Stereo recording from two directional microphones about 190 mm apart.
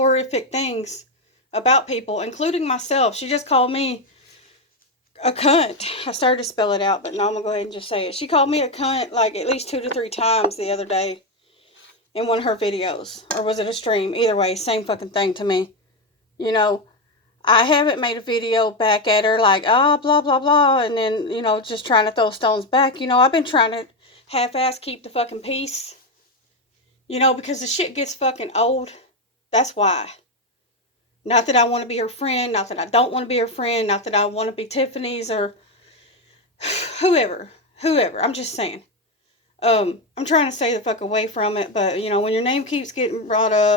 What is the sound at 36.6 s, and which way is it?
A woman's voice, 35° left (ahead or behind).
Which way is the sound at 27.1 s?
35° left (ahead or behind).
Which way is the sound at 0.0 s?
35° left (ahead or behind).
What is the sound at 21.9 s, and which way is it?
A woman's voice, 25° left (ahead or behind).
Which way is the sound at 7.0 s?
35° left (ahead or behind).